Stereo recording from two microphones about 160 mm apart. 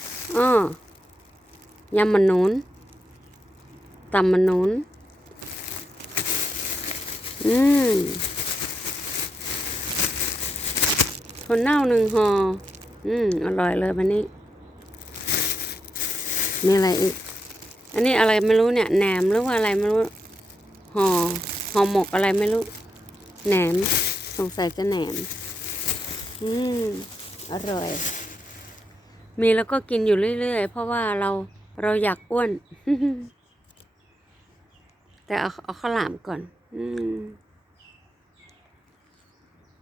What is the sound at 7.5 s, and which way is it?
Speech, 10° left (ahead or behind).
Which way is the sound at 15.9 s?
65° left (ahead or behind).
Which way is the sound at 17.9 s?
5° left (ahead or behind).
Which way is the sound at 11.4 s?
5° left (ahead or behind).